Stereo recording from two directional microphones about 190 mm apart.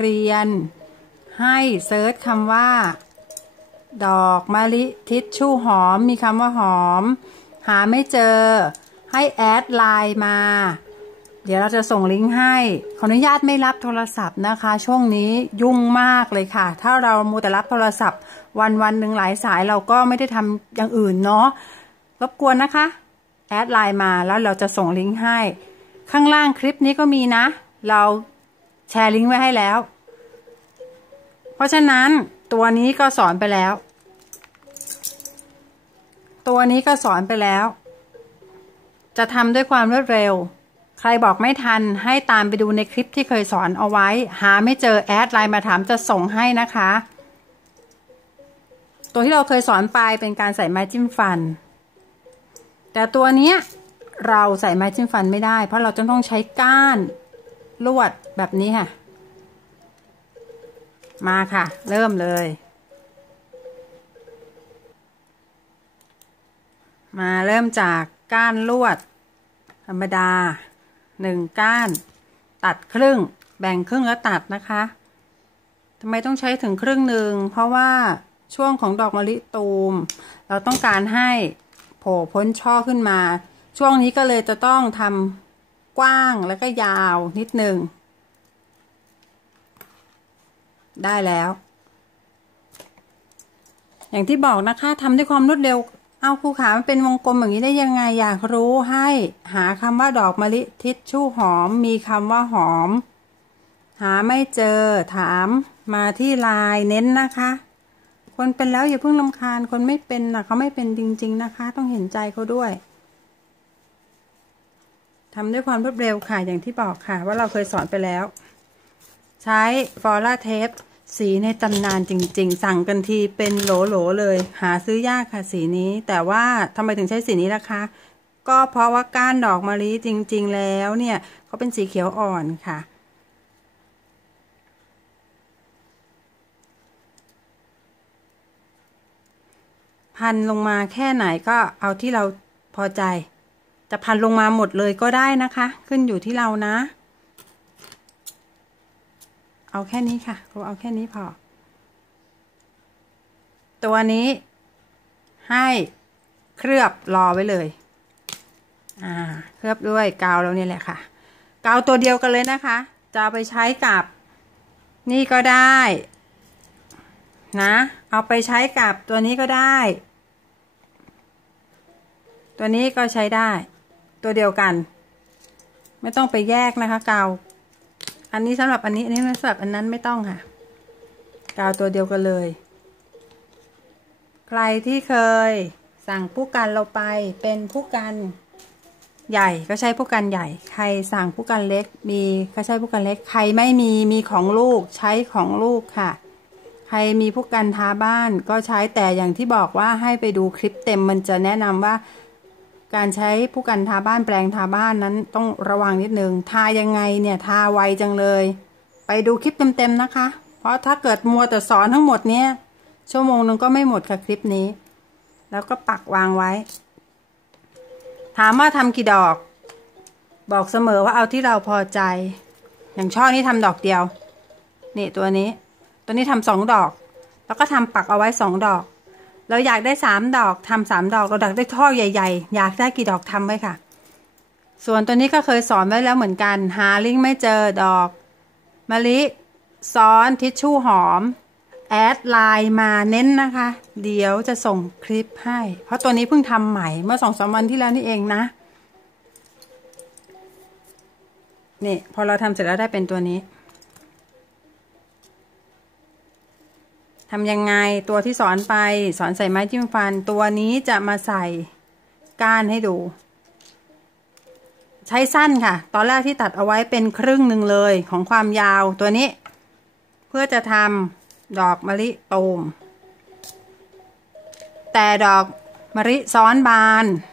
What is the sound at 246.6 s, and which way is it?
A woman's voice, 15° left (ahead or behind).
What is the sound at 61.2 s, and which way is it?
A woman's voice, 10° left (ahead or behind).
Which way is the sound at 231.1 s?
10° right (ahead or behind).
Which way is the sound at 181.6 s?
15° left (ahead or behind).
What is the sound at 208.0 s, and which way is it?
Speech, 25° left (ahead or behind).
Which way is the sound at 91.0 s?
25° left (ahead or behind).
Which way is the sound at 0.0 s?
25° left (ahead or behind).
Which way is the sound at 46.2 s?
5° left (ahead or behind).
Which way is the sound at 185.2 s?
5° right (ahead or behind).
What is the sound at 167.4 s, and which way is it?
Speech, 5° left (ahead or behind).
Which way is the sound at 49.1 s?
20° left (ahead or behind).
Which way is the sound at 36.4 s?
20° left (ahead or behind).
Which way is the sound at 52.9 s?
20° left (ahead or behind).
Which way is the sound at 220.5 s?
15° left (ahead or behind).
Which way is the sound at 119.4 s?
Centre (ahead or behind).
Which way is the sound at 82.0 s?
20° left (ahead or behind).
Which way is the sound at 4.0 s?
20° left (ahead or behind).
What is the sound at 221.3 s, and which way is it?
A woman's voice, 5° right (ahead or behind).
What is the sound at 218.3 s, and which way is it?
Speech, 5° left (ahead or behind).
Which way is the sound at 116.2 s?
5° right (ahead or behind).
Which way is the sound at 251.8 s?
10° left (ahead or behind).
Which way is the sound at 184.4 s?
15° left (ahead or behind).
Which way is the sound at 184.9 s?
10° left (ahead or behind).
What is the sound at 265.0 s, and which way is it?
A woman's voice, 5° right (ahead or behind).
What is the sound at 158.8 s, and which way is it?
Speech, 10° left (ahead or behind).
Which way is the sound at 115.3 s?
20° left (ahead or behind).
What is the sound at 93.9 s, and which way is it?
A woman's voice, 30° left (ahead or behind).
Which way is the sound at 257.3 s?
Centre (ahead or behind).